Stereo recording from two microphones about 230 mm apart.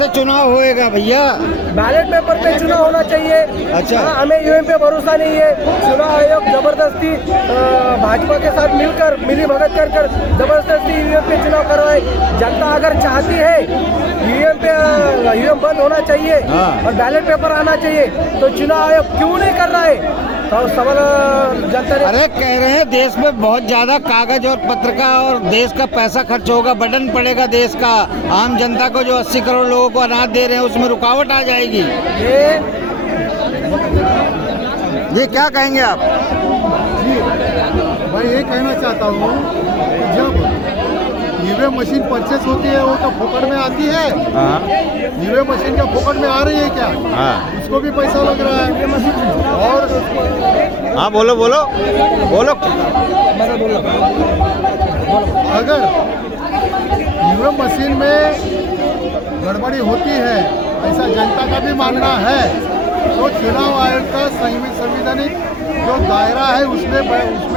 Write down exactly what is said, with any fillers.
चुनाव होएगा भैया, बैलेट पेपर पे चुनाव होना चाहिए। अच्छा, हमें ईवीएम पे भरोसा नहीं है। चुनाव आयोग जबरदस्ती भाजपा के साथ मिलकर मिली भगत कर कर जबरदस्ती ईवीएम पे चुनाव करवाए। जनता अगर चाहती है ईवीएम पे ईवीएम बंद होना चाहिए और बैलेट पेपर आना चाहिए, तो चुनाव आयोग क्यों नहीं कर रहा है? तो सवाल जनता ने अरे कह रहे हैं देश में बहुत ज्यादा कागज और पत्र का और देश का पैसा खर्च होगा, बर्डन पड़ेगा देश का। आम जनता को जो अस्सी करोड़ लोगों को अनाज दे रहे हैं उसमें रुकावट आ जाएगी। ये ये क्या कहेंगे आप? जी मैं ये कहना चाहता हूँ, जब ईवीएम मशीन परचेस होती है वो तो फोकट में आती है। ईवीएम मशीन क्या फोकट में आ रही है क्या? हाँ। उसको भी पैसा लग रहा है। और हाँ बोलो बोलो बोलो अगर ईवीएम मशीन में गड़बड़ी होती है, ऐसा जनता का भी मानना है, तो चुनाव आयोग का संवैधानिक जो दायरा है उसमें उसमें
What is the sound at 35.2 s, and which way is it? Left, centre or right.
Speech, centre.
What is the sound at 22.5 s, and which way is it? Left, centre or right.
Speech, left.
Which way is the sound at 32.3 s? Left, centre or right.
Centre.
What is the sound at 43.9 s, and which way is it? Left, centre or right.
Speech, centre.